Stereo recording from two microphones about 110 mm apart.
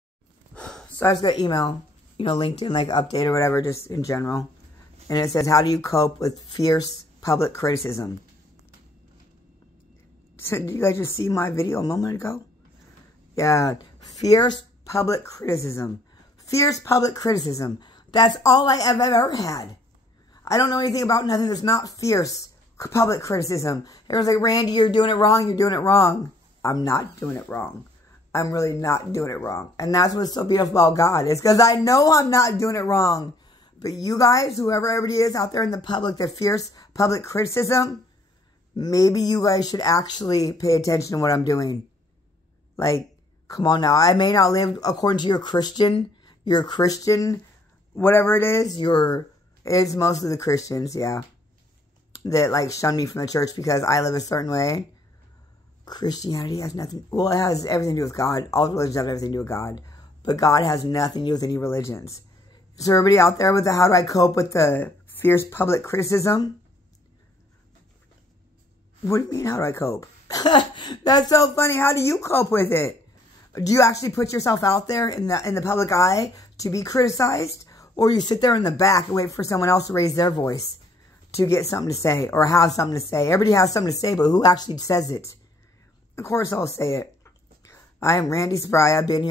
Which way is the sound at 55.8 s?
40° left (ahead or behind).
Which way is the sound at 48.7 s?
40° left (ahead or behind).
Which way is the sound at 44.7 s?
35° left (ahead or behind).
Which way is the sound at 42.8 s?
25° left (ahead or behind).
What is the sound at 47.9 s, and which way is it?
Speech, 20° left (ahead or behind).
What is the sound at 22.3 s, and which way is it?
Speech, 25° left (ahead or behind).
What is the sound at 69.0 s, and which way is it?
Speech, 30° left (ahead or behind).